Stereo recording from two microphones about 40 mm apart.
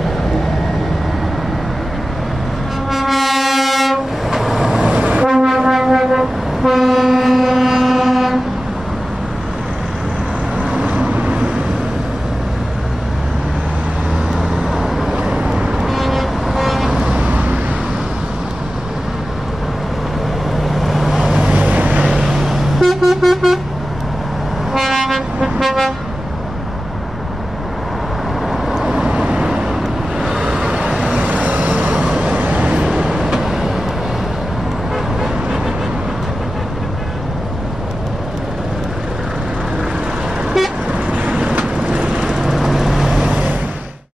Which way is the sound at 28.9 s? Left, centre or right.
Right.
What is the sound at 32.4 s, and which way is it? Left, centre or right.
Vehicle, right.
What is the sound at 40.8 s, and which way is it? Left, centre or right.
Vehicle, right.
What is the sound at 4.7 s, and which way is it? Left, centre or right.
Vehicle, right.